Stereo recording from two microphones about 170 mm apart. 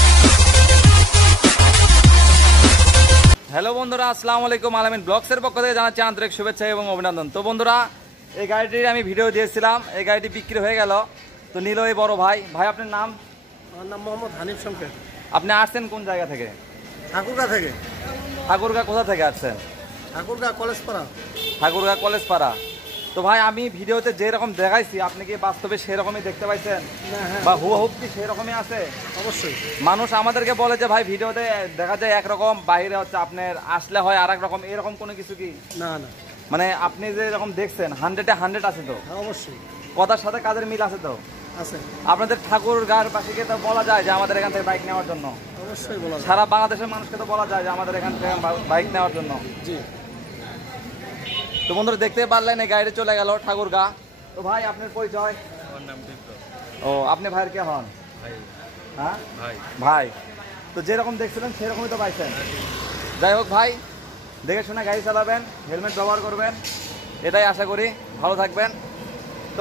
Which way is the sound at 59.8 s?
20° right (ahead or behind).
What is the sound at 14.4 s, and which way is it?
A man's voice, 10° left (ahead or behind).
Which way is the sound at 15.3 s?
10° right (ahead or behind).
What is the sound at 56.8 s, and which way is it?
A man's voice, 20° right (ahead or behind).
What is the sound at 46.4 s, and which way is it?
A man's voice, 10° right (ahead or behind).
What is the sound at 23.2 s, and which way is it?
A man's voice, 15° right (ahead or behind).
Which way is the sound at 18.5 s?
10° right (ahead or behind).